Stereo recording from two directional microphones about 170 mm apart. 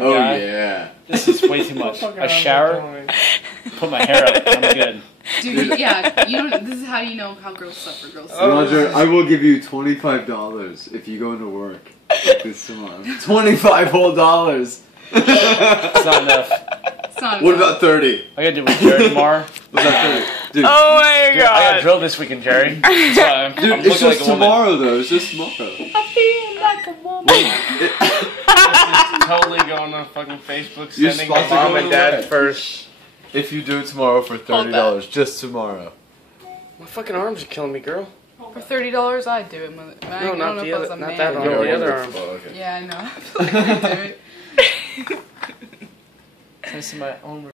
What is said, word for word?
Oh guy. yeah. This is way too much. I shower, put my hair up, I'm good. Dude, yeah, you don't, this is how you know how girls suffer. Girls suffer. Roger, I will give you twenty-five dollars if you go into work this month. twenty-five whole dollars. It's not enough. It's not what enough. About thirty? I gotta do it with Jerry tomorrow. What's that thirty? Dude, oh my dude, god. I gotta drill this weekend, Jerry. So I'm, dude, I'm it's just like tomorrow though. It's just tomorrow. I feel like a woman. It, this is totally going on fucking Facebook, sending my mom and dad first. If you do it tomorrow for thirty dollars, just tomorrow. My fucking arms are killing me, girl. For thirty dollars, I'd do it. With, I no, not the other, not that arm, no, the other arm. Oh, okay. Yeah, I know. I feel like I'd do it. This is my own.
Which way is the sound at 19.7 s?
10° left (ahead or behind).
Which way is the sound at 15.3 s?
30° left (ahead or behind).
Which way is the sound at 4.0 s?
15° left (ahead or behind).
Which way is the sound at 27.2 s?
10° left (ahead or behind).